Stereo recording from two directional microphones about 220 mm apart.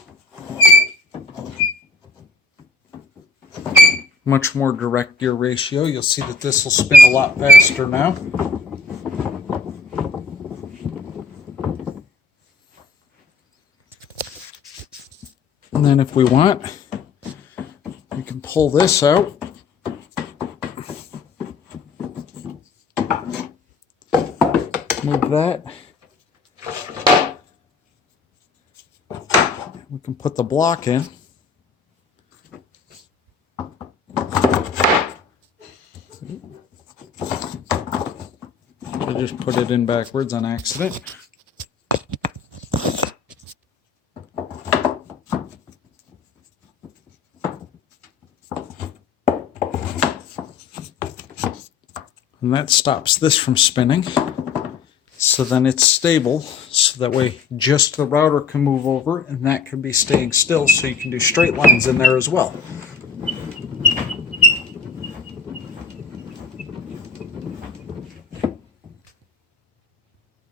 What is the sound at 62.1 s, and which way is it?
Speech, 10° left (ahead or behind).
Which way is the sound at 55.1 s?
10° left (ahead or behind).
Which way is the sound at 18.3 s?
10° left (ahead or behind).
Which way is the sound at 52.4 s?
20° left (ahead or behind).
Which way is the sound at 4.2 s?
10° left (ahead or behind).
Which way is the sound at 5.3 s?
20° left (ahead or behind).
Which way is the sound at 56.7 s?
25° left (ahead or behind).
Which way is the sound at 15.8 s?
20° left (ahead or behind).